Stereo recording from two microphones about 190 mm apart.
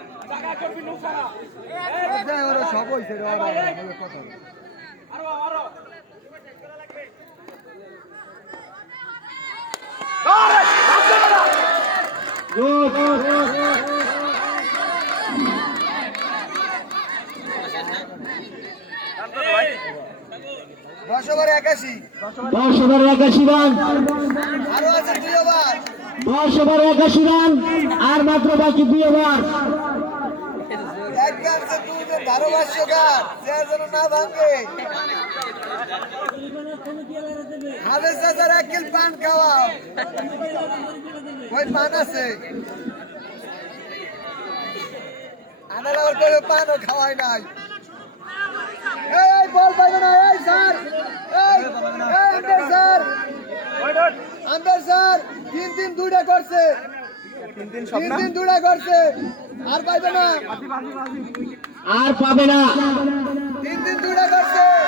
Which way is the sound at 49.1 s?
50° left (ahead or behind).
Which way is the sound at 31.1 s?
50° left (ahead or behind).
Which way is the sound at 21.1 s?
45° left (ahead or behind).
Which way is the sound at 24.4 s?
55° left (ahead or behind).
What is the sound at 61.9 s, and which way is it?
A man's voice, 45° right (ahead or behind).